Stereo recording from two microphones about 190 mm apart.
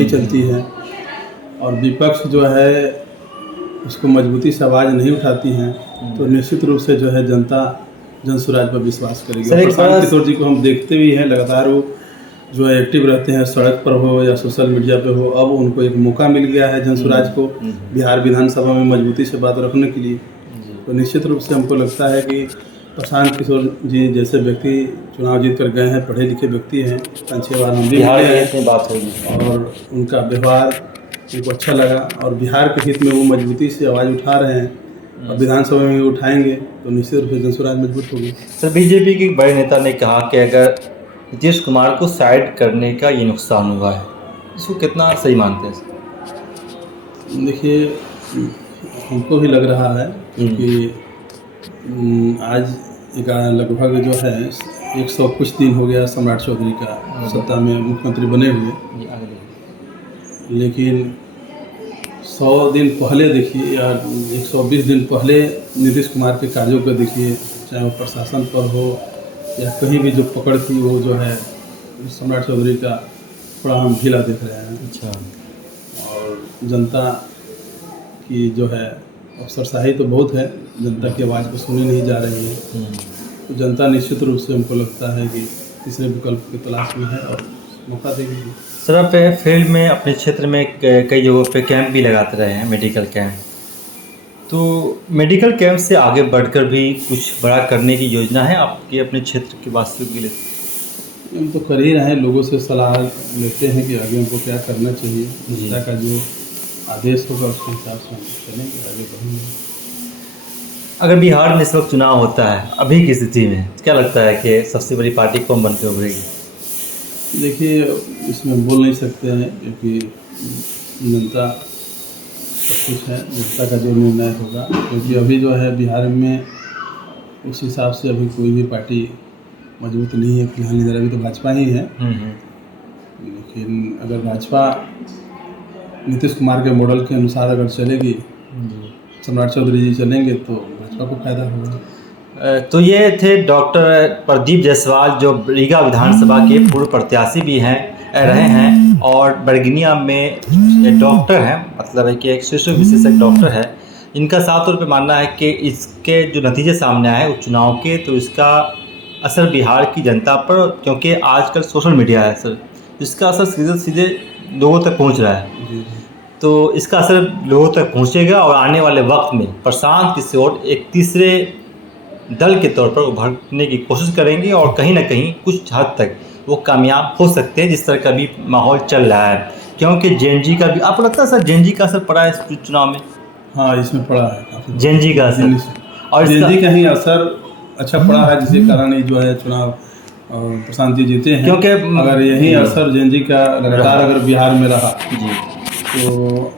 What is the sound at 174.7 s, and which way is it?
Speech, 60° right (ahead or behind).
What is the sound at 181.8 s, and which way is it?
Speech, 45° right (ahead or behind).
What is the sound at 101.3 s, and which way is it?
Speech, 50° right (ahead or behind).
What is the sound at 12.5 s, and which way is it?
A man's voice, 60° right (ahead or behind).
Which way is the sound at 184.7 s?
50° right (ahead or behind).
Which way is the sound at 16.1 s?
60° right (ahead or behind).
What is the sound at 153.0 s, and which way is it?
Speech, 55° right (ahead or behind).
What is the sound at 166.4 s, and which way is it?
Speech, 60° right (ahead or behind).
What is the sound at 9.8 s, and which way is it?
A man's voice, 45° right (ahead or behind).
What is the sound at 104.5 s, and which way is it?
Speech, 50° right (ahead or behind).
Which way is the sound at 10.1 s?
60° right (ahead or behind).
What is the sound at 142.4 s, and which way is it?
Speech, 65° right (ahead or behind).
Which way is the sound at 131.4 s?
55° right (ahead or behind).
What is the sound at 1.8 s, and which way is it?
A man's voice, 65° right (ahead or behind).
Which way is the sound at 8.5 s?
65° right (ahead or behind).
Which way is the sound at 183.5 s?
60° right (ahead or behind).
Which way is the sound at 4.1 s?
65° right (ahead or behind).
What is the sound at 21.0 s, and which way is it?
A man's voice, 60° right (ahead or behind).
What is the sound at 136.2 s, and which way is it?
Speech, 55° right (ahead or behind).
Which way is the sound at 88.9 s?
55° right (ahead or behind).